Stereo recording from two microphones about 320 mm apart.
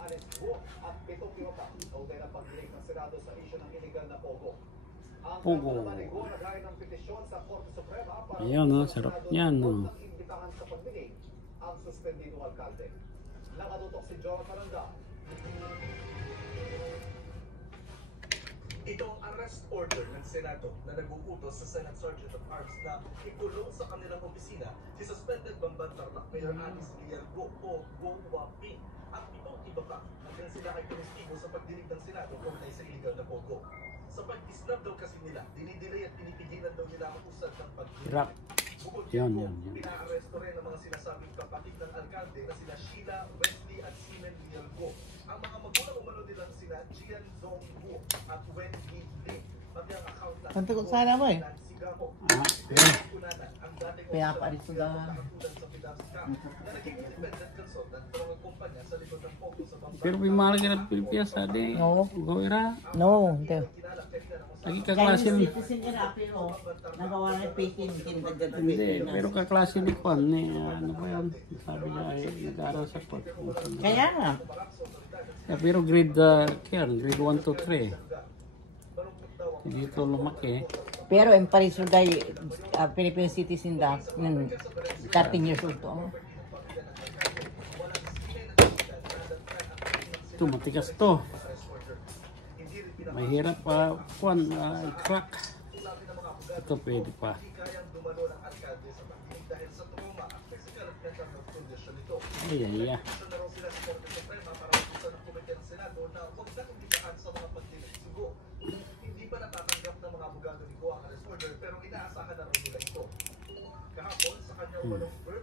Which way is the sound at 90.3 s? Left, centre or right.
Centre.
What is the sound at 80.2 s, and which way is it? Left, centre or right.
Speech, centre.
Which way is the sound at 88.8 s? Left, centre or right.
Centre.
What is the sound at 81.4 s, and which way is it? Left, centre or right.
Speech, centre.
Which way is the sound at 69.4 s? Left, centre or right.
Centre.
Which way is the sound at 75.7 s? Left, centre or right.
Centre.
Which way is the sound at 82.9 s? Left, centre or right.
Centre.